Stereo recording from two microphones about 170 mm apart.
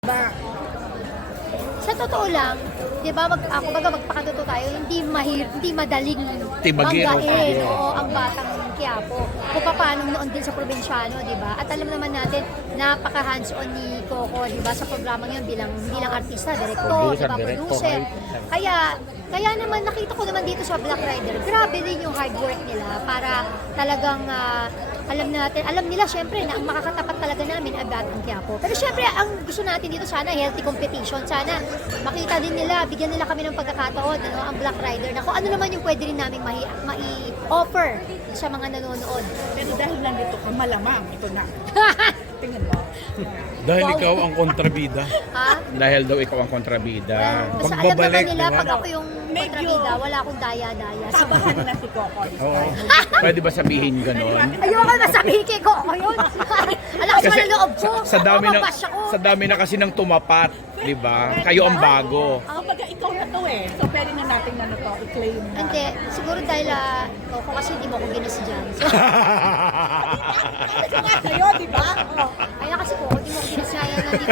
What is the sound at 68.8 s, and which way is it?
Snicker, 70° left (ahead or behind).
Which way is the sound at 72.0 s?
70° left (ahead or behind).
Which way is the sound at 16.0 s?
5° left (ahead or behind).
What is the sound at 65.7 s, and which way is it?
A child's voice, centre (ahead or behind).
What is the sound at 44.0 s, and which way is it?
Speech, 60° right (ahead or behind).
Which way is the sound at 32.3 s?
Centre (ahead or behind).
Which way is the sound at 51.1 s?
40° right (ahead or behind).